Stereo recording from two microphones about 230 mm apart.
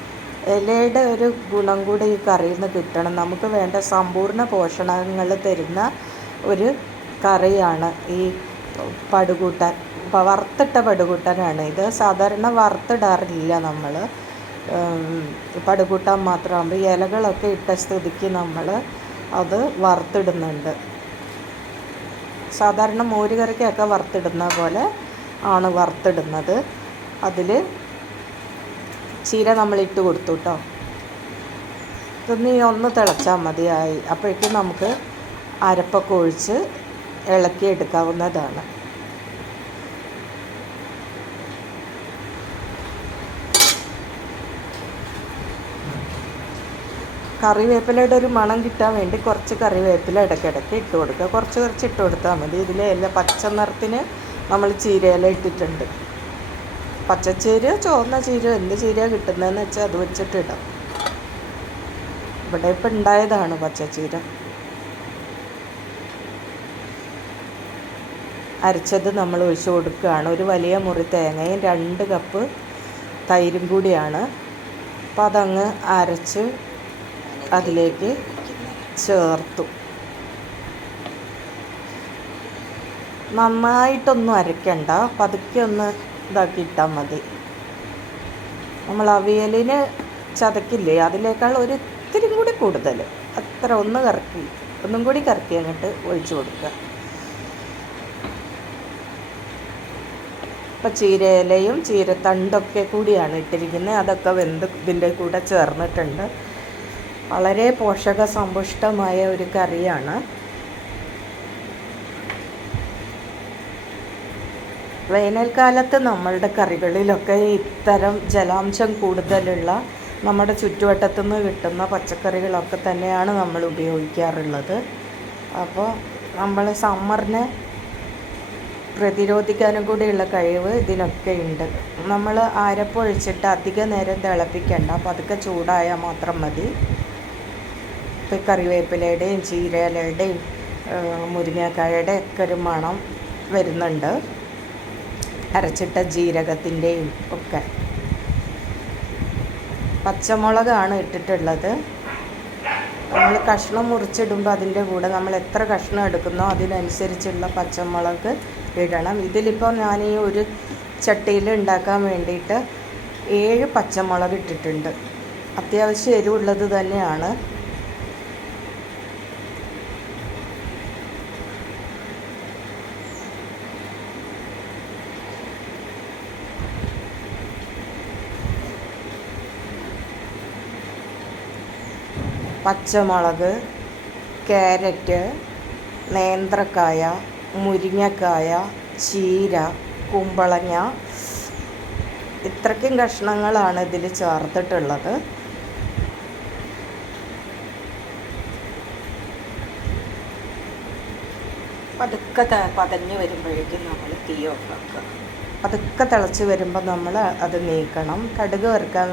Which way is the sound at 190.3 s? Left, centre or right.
Centre.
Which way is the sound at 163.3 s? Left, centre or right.
Centre.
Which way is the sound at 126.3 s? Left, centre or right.
Centre.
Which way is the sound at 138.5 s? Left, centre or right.
Centre.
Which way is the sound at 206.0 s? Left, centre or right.
Centre.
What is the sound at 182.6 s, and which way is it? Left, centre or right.
A woman's voice, centre.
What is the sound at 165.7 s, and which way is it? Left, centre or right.
A woman's voice, centre.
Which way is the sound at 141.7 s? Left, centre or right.
Centre.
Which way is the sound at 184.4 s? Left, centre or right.
Centre.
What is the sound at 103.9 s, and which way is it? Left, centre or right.
Speech, centre.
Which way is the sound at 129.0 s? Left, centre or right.
Centre.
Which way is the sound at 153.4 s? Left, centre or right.
Centre.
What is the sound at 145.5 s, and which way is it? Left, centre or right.
Speech, centre.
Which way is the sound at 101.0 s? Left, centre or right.
Centre.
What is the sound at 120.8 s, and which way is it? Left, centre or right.
A woman's voice, centre.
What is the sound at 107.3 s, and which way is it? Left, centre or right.
Speech, centre.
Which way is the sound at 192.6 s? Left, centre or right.
Centre.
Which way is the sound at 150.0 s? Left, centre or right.
Centre.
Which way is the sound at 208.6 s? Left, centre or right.
Centre.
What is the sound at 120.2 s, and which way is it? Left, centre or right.
Speech, right.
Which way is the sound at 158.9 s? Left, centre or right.
Centre.